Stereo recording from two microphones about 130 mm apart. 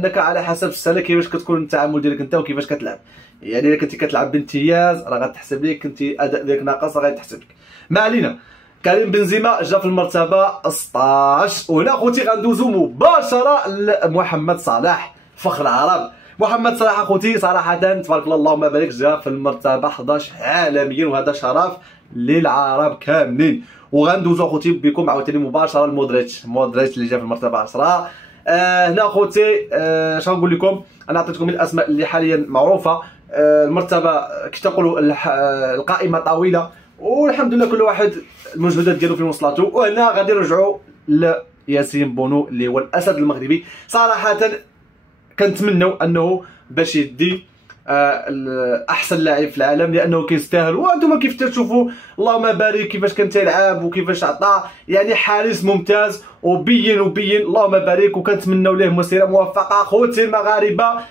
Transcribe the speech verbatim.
انك على حسب السنه كيفاش كتكون التعامل ديالك انت وكيفاش كتلعب. يعني الا كنتي كتلعب بامتياز راه غتحسب لك، كنتي اداء ديالك ناقص راه غيتحسب لك. ما علينا. كريم بنزيما جا في المرتبه ستطاش، وهنا خوتي غندوزو مباشره لمحمد صلاح فخر العرب. محمد صلاح اخوتي صراحه تبارك الله اللهم بارك جا في المرتبه حداش عالميا، وهذا شرف للعرب كاملين. وغندوزو اخوتي بكم عاوتاني مباشره لمودريتش، مودريتش اللي جا في المرتبه عشرة. آه هنا اخوتي آه شنو نقول لكم، انا عطيتكم الاسماء اللي حاليا معروفه. آه المرتبه كي تقولوا القائمه طويله، والحمد لله كل واحد المجهودات ديالو فين وصلاتو. وهنا غادي نرجعوا لياسين بونو اللي هو الاسد المغربي. صراحه كنتمنوا انه باش يدي احسن لاعب في العالم لانه كيستاهل. وانتم كيف تشوفوا اللهم بارك كيفاش كان تيلعب وكيفاش عطى، يعني حارس ممتاز وبين وبين اللهم بارك. وكنتمنوا ليه مسيره موفقه. خوتي المغاربه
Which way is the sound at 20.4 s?
20° left (ahead or behind).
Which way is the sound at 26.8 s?
Centre (ahead or behind).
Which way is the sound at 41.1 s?
15° left (ahead or behind).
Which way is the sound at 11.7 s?
25° left (ahead or behind).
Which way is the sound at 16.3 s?
5° left (ahead or behind).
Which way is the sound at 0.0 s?
15° left (ahead or behind).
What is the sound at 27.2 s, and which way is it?
Speech, 15° left (ahead or behind).